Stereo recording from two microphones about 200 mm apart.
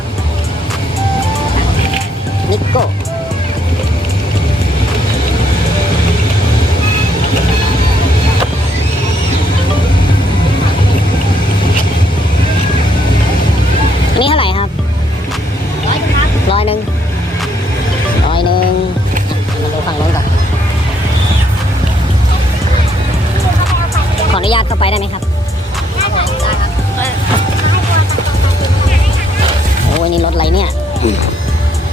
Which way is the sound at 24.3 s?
25° left (ahead or behind).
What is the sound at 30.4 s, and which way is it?
Music, 30° left (ahead or behind).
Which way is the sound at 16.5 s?
30° left (ahead or behind).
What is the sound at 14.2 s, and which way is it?
Music, 25° left (ahead or behind).